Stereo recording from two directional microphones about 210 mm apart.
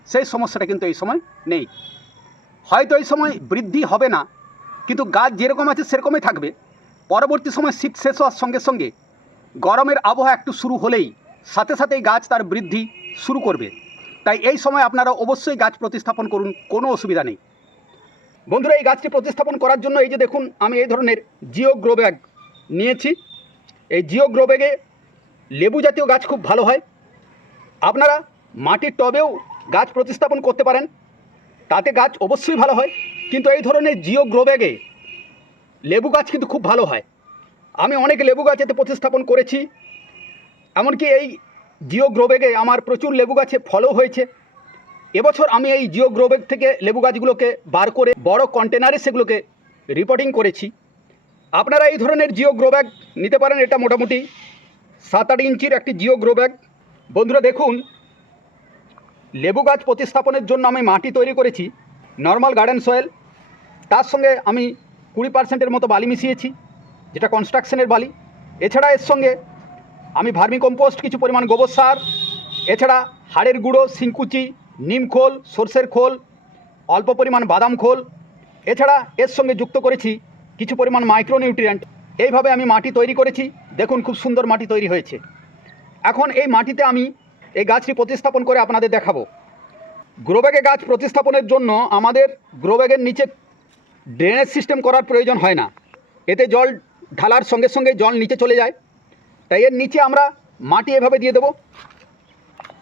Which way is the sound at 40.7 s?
40° left (ahead or behind).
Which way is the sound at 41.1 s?
40° left (ahead or behind).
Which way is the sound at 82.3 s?
40° left (ahead or behind).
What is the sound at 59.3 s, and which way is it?
A man's voice, 40° left (ahead or behind).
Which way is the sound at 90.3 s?
45° left (ahead or behind).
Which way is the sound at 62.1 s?
40° left (ahead or behind).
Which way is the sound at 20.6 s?
40° left (ahead or behind).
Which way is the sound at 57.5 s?
35° left (ahead or behind).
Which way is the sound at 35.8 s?
40° left (ahead or behind).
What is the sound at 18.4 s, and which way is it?
Speech, 40° left (ahead or behind).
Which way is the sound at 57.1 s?
45° left (ahead or behind).